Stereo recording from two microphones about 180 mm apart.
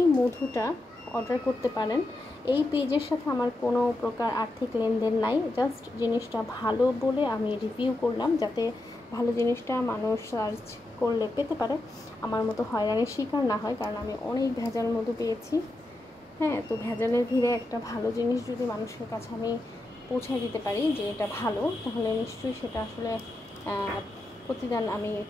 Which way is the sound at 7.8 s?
20° left (ahead or behind).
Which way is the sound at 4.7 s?
10° right (ahead or behind).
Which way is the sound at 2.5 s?
10° right (ahead or behind).